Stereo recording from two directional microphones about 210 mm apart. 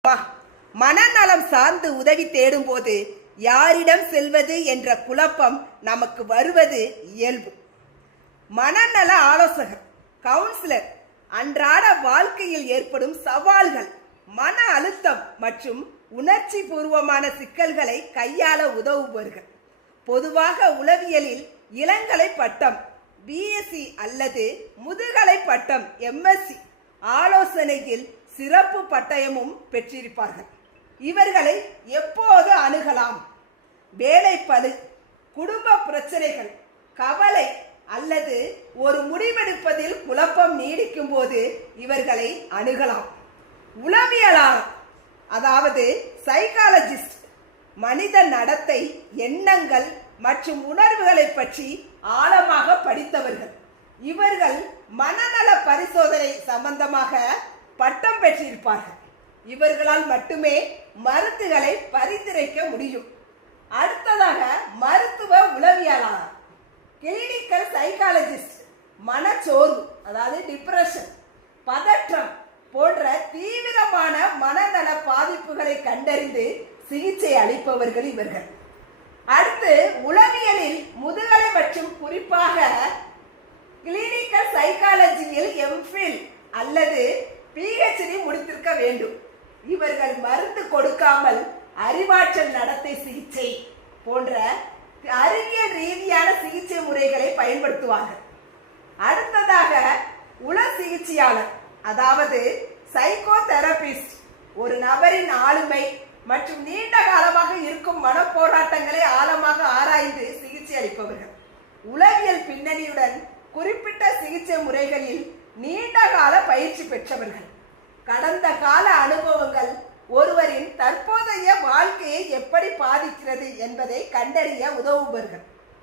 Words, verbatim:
மனநலம் சார்ந்து உதவி தேடும் போது யாரிடம் செல்வது என்ற குழப்பம் நமக்கு வருவது இயல்பு. மனநல ஆலோசகர், கவுன்சிலர் அன்றாட வாழ்க்கையில் ஏற்படும் சவால்கள், மன அழுத்தம் மற்றும் உணர்ச்சி பூர்வமான சிக்கல்களை கையாள உதவுபவர்கள். பொதுவாக உளவியலில் இளங்கலை பட்டம் பிஎஸ்சி அல்லது முதுகலை பட்டம் எம்எஸ்சி, ஆலோசனையில் சிறப்பு பட்டயமும் பெற்றிருப்பார்கள். இவர்களை எப்போது அணுகலாம்? வேலைப்பளு, குடும்ப பிரச்சனைகள், கவலை அல்லது ஒரு முடிவெடுப்பதில் குழப்பம் நீடிக்கும் போது இவர்களை அணுகலாம். உளவியலாளர், அதாவது சைக்காலஜிஸ்ட், மனித நடத்தை, எண்ணங்கள் மற்றும் உணர்வுகளை பற்றி ஆழமாக படித்தவர்கள். இவர்கள் மனநல பரிசோதனை சம்பந்தமாக பட்டம் பெற்றிருப்பார்கள். இவர்களால் மட்டுமே மருந்துகளை பரிந்துரைக்க முடியும். அடுத்ததாக மருத்துவ உளவியலாளர், கிளினிக்கல் சைக்காலஜிஸ்ட், மனச்சோர்வு அதாவது டிப்ரெஷன், பதற்றம் போன்ற தீவிரமான மனநல பாதிப்புகளை கண்டறிந்து சிகிச்சை அளிப்பவர்கள் இவர்கள். அடுத்து உளவியலில் முதுகலை மற்றும் குறிப்பாக கிளினிக்கல் சைக்காலஜியில் எம்ஃபில் அல்லது பிஹெச்டி முடித்திருக்க வேண்டும். இவர்கள் மருந்து கொடுக்காமல் அறிவாற்றல் நடத்தை சிகிச்சை போன்ற அறிவியல் ரீதியான சிகிச்சை முறைகளை பயன்படுத்துவார்கள். அடுத்ததாக உள சிகிச்சையாளர், அதாவது சைக்கோ தெரபிஸ்ட், ஒரு நபரின் ஆளுமை மற்றும் நீண்ட காலமாக இருக்கும் மனப்போராட்டங்களை ஆழமாக ஆராய்ந்து சிகிச்சை அளிப்பவர்கள். உளவியல் பின்னணியுடன் குறிப்பிட்ட சிகிச்சை முறைகளில் நீண்ட கால பயிற்சி பெற்றவர்கள். கடந்த கால அனுபவங்கள் ஒருவரின் தற்போதைய வாழ்க்கையை எப்படி பாதிக்கிறது என்பதை கண்டறிய உதவுபவர்கள்.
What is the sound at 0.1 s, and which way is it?
A woman's voice, 50° right (ahead or behind).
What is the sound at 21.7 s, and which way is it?
A woman's voice, 50° right (ahead or behind).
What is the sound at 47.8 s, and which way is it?
A woman's voice, 50° right (ahead or behind).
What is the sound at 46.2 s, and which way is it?
A woman's voice, 50° right (ahead or behind).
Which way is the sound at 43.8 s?
50° right (ahead or behind).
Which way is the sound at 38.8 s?
50° right (ahead or behind).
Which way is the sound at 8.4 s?
45° right (ahead or behind).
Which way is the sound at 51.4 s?
50° right (ahead or behind).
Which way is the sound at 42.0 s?
50° right (ahead or behind).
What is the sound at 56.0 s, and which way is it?
A woman's voice, 50° right (ahead or behind).